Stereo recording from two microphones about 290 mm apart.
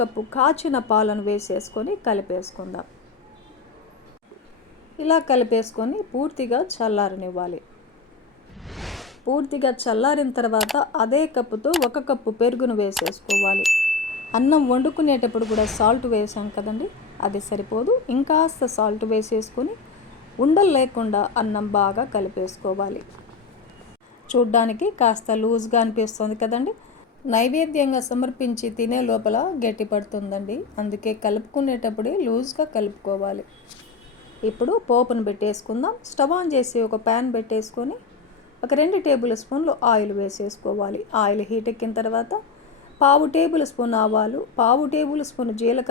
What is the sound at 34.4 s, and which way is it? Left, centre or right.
Speech, left.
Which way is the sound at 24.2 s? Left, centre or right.
Left.